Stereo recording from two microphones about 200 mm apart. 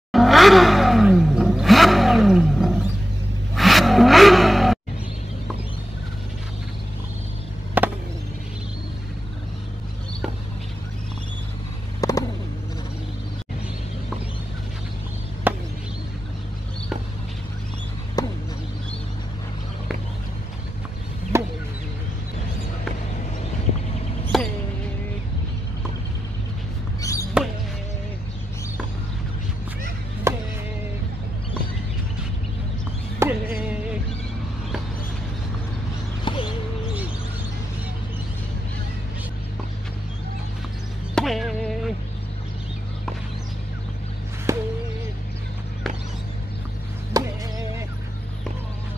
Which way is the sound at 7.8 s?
10° right (ahead or behind).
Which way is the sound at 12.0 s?
15° left (ahead or behind).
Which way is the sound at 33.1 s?
10° right (ahead or behind).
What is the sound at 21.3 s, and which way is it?
Chicken, 15° right (ahead or behind).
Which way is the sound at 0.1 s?
Centre (ahead or behind).